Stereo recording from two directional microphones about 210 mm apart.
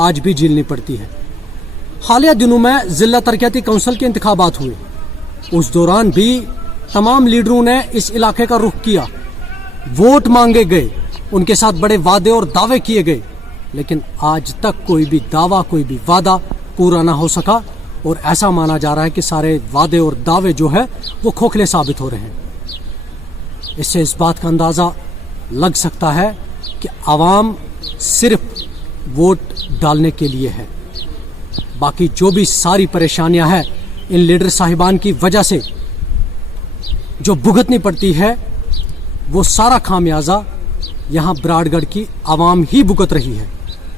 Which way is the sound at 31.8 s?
5° left (ahead or behind).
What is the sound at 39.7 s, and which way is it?
Speech, 15° left (ahead or behind).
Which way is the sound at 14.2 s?
25° left (ahead or behind).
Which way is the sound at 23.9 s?
25° left (ahead or behind).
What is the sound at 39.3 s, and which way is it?
Speech, 25° left (ahead or behind).